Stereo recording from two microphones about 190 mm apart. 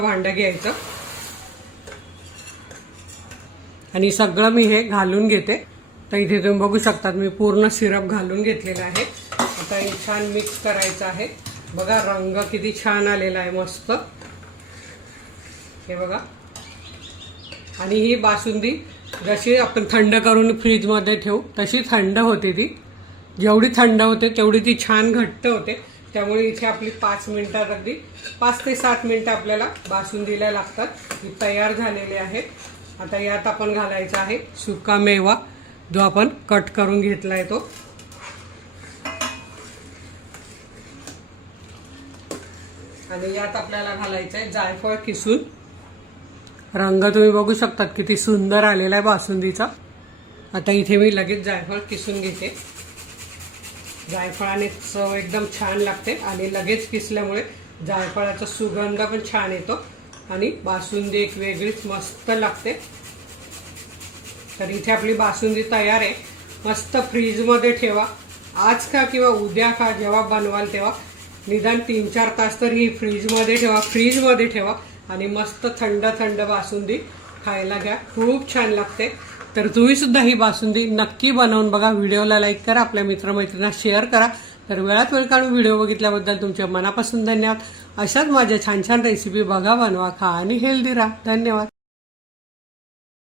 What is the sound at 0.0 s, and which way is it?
Speech, 55° right (ahead or behind).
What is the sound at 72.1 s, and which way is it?
Speech, 55° right (ahead or behind).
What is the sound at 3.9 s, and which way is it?
Speech, 30° right (ahead or behind).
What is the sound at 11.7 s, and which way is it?
Speech, 50° right (ahead or behind).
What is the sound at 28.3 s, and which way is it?
Speech, 50° right (ahead or behind).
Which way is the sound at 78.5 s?
60° right (ahead or behind).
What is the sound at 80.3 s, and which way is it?
Speech, 25° right (ahead or behind).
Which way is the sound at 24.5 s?
45° right (ahead or behind).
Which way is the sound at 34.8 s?
60° right (ahead or behind).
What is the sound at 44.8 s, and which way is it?
Speech, 60° right (ahead or behind).